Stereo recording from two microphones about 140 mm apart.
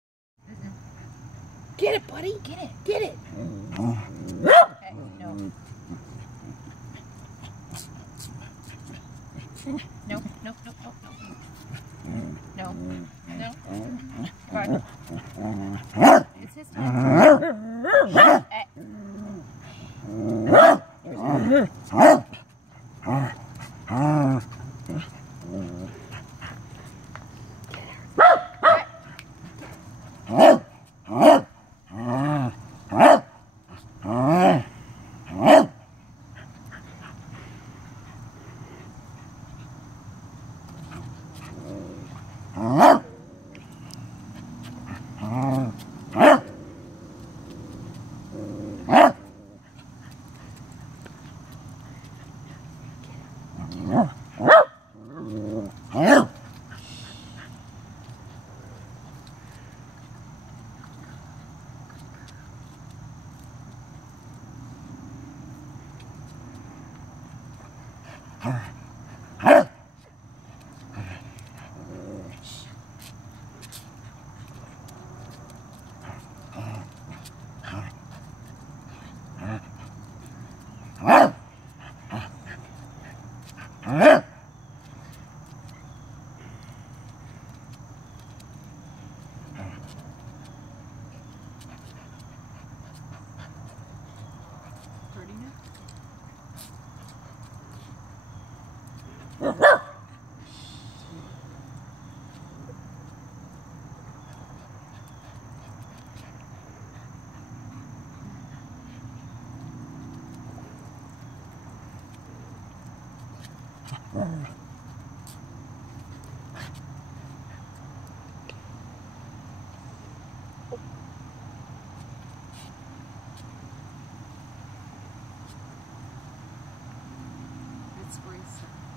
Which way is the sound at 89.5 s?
Centre (ahead or behind).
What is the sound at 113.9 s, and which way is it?
Dog, 65° right (ahead or behind).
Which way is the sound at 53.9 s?
25° right (ahead or behind).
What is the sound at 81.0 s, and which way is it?
Dog, centre (ahead or behind).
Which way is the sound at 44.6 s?
Centre (ahead or behind).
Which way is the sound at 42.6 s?
Centre (ahead or behind).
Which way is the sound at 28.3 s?
10° right (ahead or behind).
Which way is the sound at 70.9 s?
Centre (ahead or behind).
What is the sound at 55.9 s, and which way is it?
Dog, centre (ahead or behind).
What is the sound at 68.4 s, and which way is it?
Speech, centre (ahead or behind).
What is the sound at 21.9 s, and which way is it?
Dog, 25° left (ahead or behind).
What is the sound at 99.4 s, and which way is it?
Dog, 15° right (ahead or behind).